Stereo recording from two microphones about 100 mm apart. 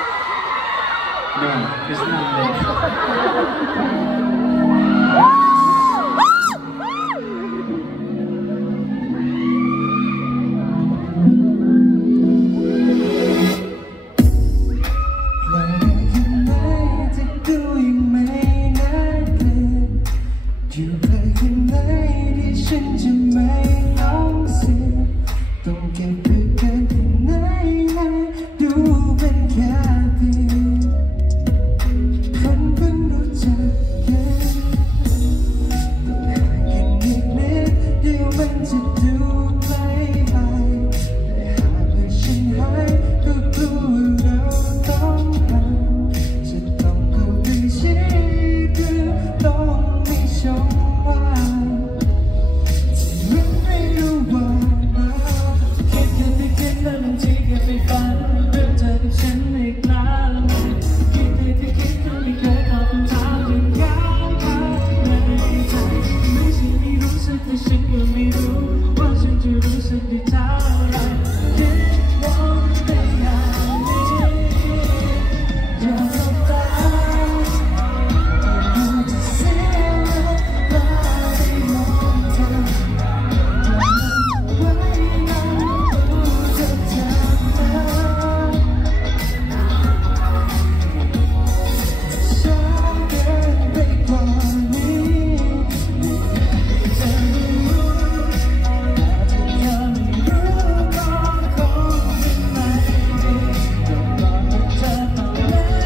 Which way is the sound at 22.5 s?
50° right (ahead or behind).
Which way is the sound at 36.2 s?
45° right (ahead or behind).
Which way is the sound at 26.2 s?
45° right (ahead or behind).